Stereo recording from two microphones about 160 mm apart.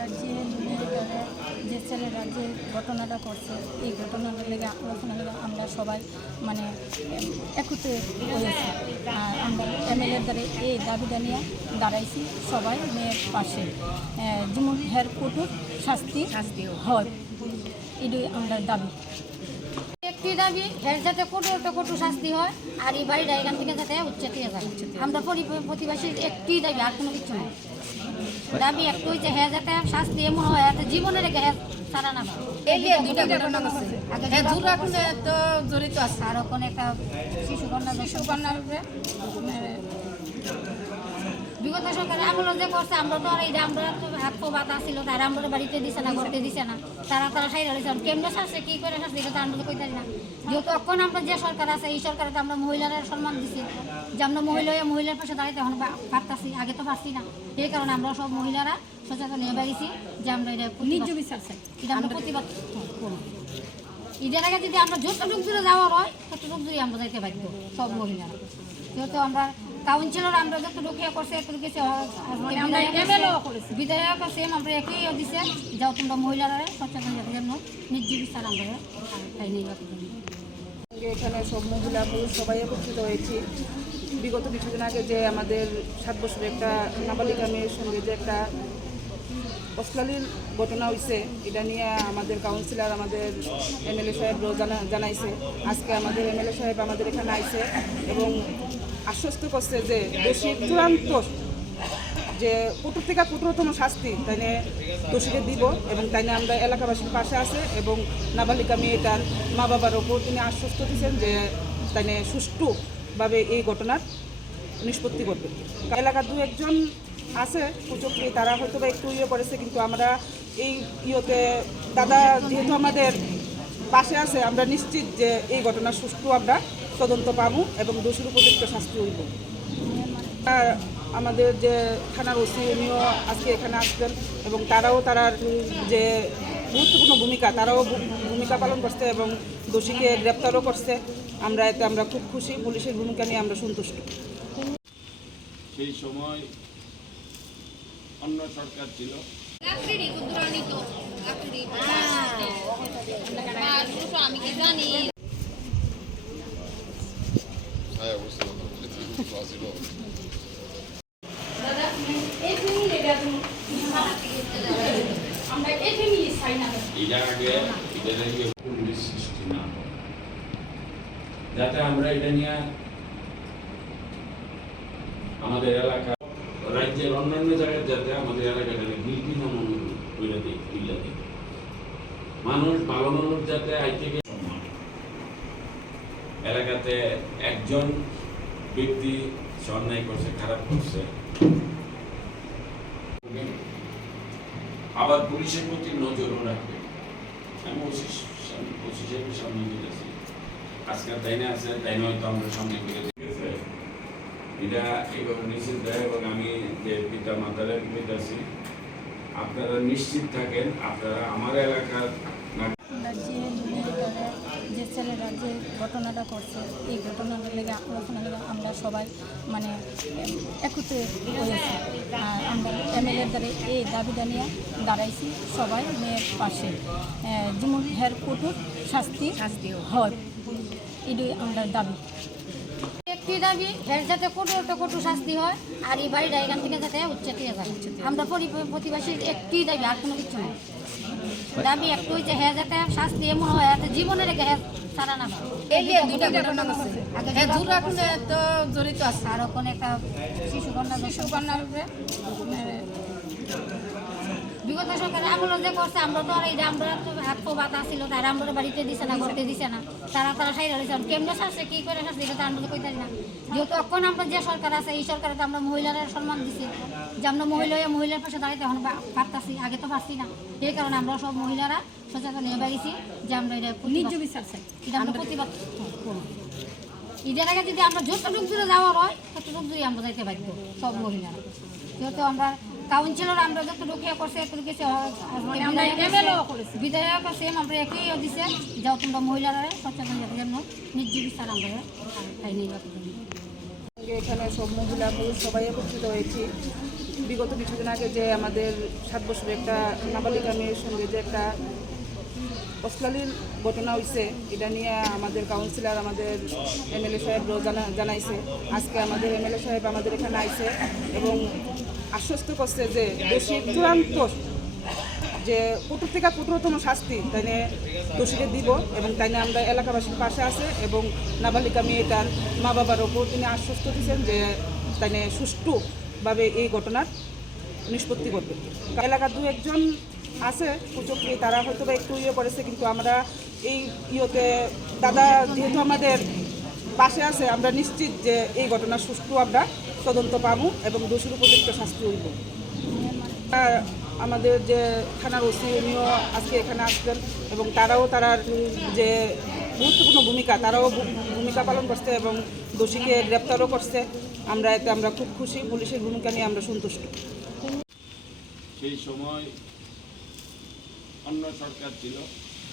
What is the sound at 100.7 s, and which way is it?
Speech, 15° right (ahead or behind).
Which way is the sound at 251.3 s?
10° right (ahead or behind).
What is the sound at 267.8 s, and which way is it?
Speech, 25° right (ahead or behind).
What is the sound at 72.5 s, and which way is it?
A woman's voice, 10° right (ahead or behind).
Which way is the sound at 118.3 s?
15° right (ahead or behind).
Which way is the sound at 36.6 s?
20° right (ahead or behind).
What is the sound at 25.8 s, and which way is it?
A woman's voice, 30° right (ahead or behind).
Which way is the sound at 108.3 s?
20° right (ahead or behind).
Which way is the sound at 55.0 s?
30° right (ahead or behind).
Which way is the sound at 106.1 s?
15° right (ahead or behind).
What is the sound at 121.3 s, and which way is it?
Speech, 10° right (ahead or behind).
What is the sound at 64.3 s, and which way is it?
Speech, 30° right (ahead or behind).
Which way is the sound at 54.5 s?
15° right (ahead or behind).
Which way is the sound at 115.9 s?
15° right (ahead or behind).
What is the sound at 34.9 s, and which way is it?
A capella, 45° right (ahead or behind).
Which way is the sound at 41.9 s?
30° right (ahead or behind).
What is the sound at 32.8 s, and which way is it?
A capella, 45° right (ahead or behind).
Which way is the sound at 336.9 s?
15° right (ahead or behind).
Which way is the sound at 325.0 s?
15° right (ahead or behind).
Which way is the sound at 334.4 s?
10° right (ahead or behind).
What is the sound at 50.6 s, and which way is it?
Speech, 30° right (ahead or behind).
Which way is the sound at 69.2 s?
20° right (ahead or behind).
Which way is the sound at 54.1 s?
25° right (ahead or behind).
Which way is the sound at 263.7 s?
30° right (ahead or behind).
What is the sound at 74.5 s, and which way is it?
Speech, 25° right (ahead or behind).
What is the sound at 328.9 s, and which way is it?
Speech, 20° right (ahead or behind).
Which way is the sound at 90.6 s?
15° right (ahead or behind).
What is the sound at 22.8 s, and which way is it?
Speech, 30° right (ahead or behind).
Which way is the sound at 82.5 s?
15° right (ahead or behind).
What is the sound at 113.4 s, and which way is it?
Speech, 20° right (ahead or behind).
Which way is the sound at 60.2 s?
25° right (ahead or behind).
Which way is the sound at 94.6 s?
15° right (ahead or behind).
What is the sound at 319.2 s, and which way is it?
Speech, 20° right (ahead or behind).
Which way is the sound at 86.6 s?
15° right (ahead or behind).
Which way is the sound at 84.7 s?
15° right (ahead or behind).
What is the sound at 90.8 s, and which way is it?
Speech, 15° right (ahead or behind).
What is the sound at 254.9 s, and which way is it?
Speech, 30° right (ahead or behind).